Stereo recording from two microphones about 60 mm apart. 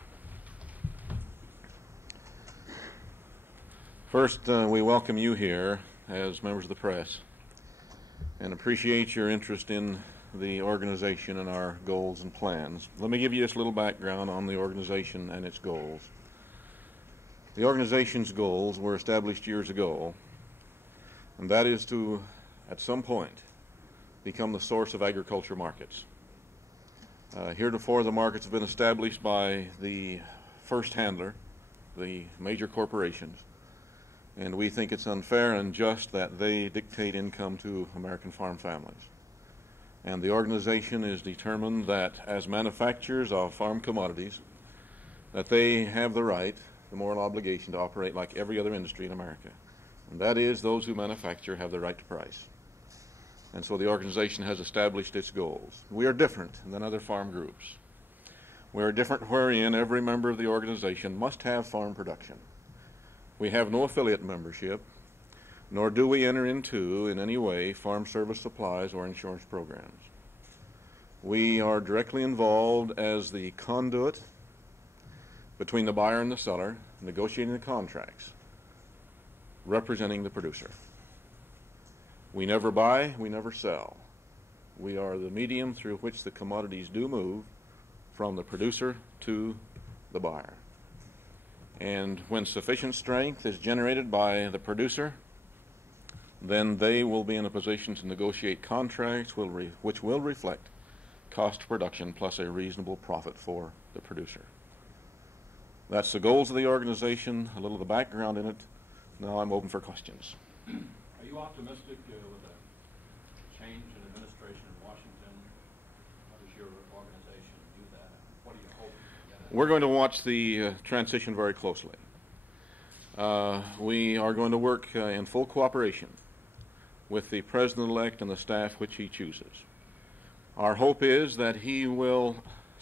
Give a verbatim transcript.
First, uh, we welcome you here as members of the press and appreciate your interest in the organization and our goals and plans. Let me give you just a little background on the organization and its goals. The organization's goals were established years ago, and that is to, at some point, become the source of agriculture markets. Uh, heretofore, the markets have been established by the first handler, the major corporations, and we think it's unfair and unjust that they dictate income to American farm families. And the organization is determined that as manufacturers of farm commodities, that they have the right, the moral obligation to operate like every other industry in America. And that is, those who manufacture have the right to price. And so the organization has established its goals. We are different than other farm groups. We are different wherein every member of the organization must have farm production. We have no affiliate membership, nor do we enter into, in any way, farm service supplies or insurance programs. We are directly involved as the conduit between the buyer and the seller, negotiating the contracts, representing the producer. We never buy, we never sell. We are the medium through which the commodities do move from the producer to the buyer. And when sufficient strength is generated by the producer, then they will be in a position to negotiate contracts will re which will reflect cost of production plus a reasonable profit for the producer. That's the goals of the organization, a little of the background in it. Now I'm open for questions. Are you optimistic uh, with a change in administration in Washington? How does your organization do that? What do you hope to get? We're going to watch the uh, transition very closely. Uh, we are going to work uh, in full cooperation with the President-elect and the staff which he chooses. Our hope is that he will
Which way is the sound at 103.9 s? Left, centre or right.
Right.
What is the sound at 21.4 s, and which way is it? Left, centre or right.
Speech, right.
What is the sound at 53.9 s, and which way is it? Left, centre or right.
Speech, right.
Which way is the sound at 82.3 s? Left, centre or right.
Right.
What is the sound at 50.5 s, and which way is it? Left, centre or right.
Speech, right.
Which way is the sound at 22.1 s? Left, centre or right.
Right.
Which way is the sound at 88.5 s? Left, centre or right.
Right.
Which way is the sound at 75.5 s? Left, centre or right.
Right.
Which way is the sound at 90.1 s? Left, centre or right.
Right.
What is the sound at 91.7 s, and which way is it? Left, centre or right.
Speech, right.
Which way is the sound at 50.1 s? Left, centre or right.
Right.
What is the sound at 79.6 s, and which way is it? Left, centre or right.
Speech, right.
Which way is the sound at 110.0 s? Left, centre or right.
Right.